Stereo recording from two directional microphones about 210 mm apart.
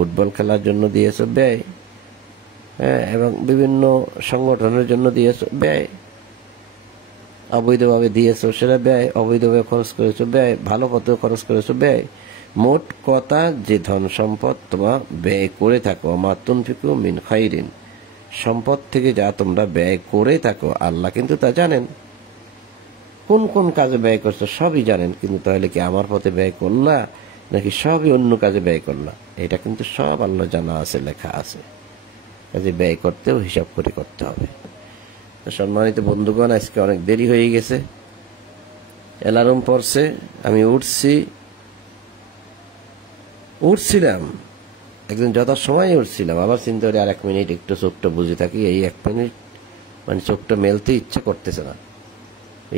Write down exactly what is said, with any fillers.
Football খেলার জন্য দিয়েছ ব্যয়, হ্যাঁ, এবং বিভিন্ন সংগঠনের জন্য দিয়েছ ব্যয়, অবৈধভাবে দিয়েছ সেটা ব্যয়, অবৈধভাবে খরচ করেছো ব্যয়, ভালো পথে খরচ করেছো ব্যয়। মোট কথা যে ধন সম্পদ তোমরা ব্যয় করে থাকো, মা তুনফিকু মিন খাইরিন, সম্পদ থেকে যা তোমরা ব্যয় করে থাকো আল্লাহ কিন্তু তা জানেন। কোন কোন কাজে ব্যয় করছো সবই জানেন, কিন্তু তাহলে কি আমার পথে ব্যয় করলা নাকি সবই অন্য কাজে ব্যয় করলা, এটা কিন্তু সব আল্লাহ জানা আছে, লেখা আছে। কাজে ব্যয় করতেও হিসাব করে করতে হবে। সম্মানিত বন্ধুগণ, আজকে অনেক দেরি হয়ে গেছে, অ্যালার্ম পড়ছে, আমি উঠছি উঠছিলাম একদিন যত সময় উঠছিলাম, আবার চিন্তা করি আর এক মিনিট একটু চোখটা বুঝে থাকি, এই এক মিনিট মানে চোখটা মেলতে ইচ্ছা করতেছে না।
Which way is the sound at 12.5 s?
45° right (ahead or behind).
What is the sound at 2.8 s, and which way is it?
Speech, 50° right (ahead or behind).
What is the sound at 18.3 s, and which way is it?
Speech, 45° right (ahead or behind).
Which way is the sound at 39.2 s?
45° right (ahead or behind).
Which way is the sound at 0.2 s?
50° right (ahead or behind).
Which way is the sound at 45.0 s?
50° right (ahead or behind).